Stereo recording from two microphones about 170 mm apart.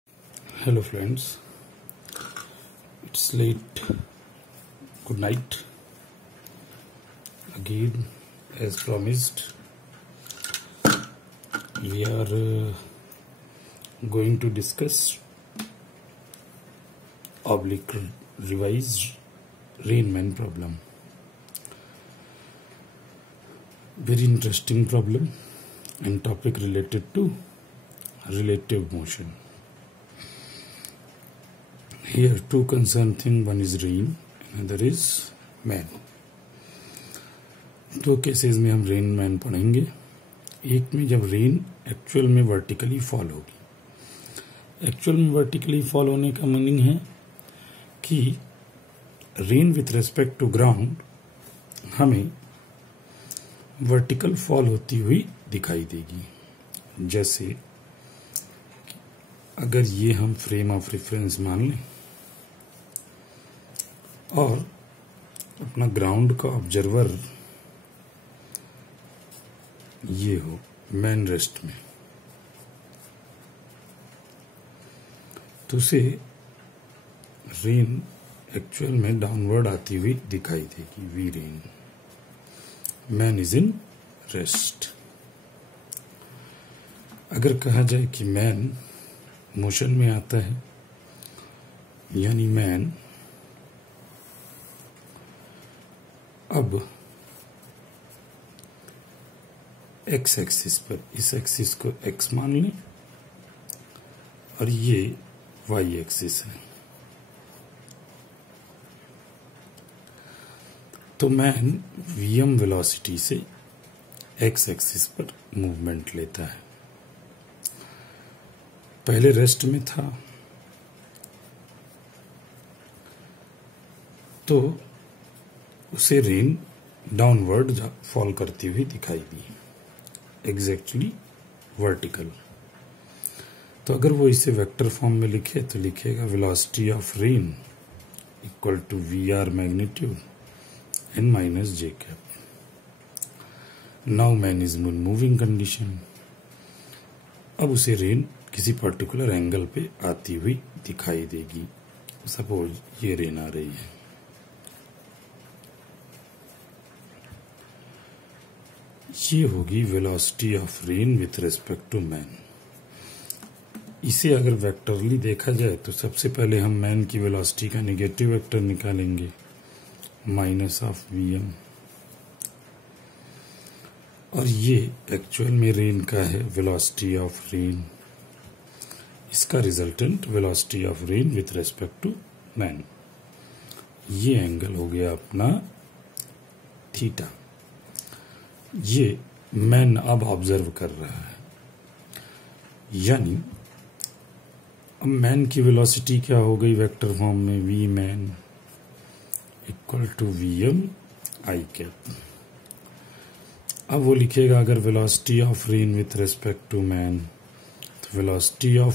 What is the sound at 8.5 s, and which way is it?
A man's voice, 55° left (ahead or behind).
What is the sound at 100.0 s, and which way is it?
Speech, 55° left (ahead or behind).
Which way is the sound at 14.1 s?
45° left (ahead or behind).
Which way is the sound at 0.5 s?
45° left (ahead or behind).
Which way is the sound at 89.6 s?
55° left (ahead or behind).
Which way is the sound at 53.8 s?
55° left (ahead or behind).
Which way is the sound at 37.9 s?
55° left (ahead or behind).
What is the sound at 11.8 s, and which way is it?
Speech, 35° left (ahead or behind).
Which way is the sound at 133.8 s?
60° left (ahead or behind).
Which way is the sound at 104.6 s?
50° left (ahead or behind).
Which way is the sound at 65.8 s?
50° left (ahead or behind).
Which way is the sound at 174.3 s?
60° left (ahead or behind).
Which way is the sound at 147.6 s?
55° left (ahead or behind).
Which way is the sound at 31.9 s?
50° left (ahead or behind).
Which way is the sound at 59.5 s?
55° left (ahead or behind).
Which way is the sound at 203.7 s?
55° left (ahead or behind).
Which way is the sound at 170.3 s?
55° left (ahead or behind).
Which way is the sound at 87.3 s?
55° left (ahead or behind).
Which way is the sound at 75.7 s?
55° left (ahead or behind).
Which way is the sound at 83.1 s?
60° left (ahead or behind).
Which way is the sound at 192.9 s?
55° left (ahead or behind).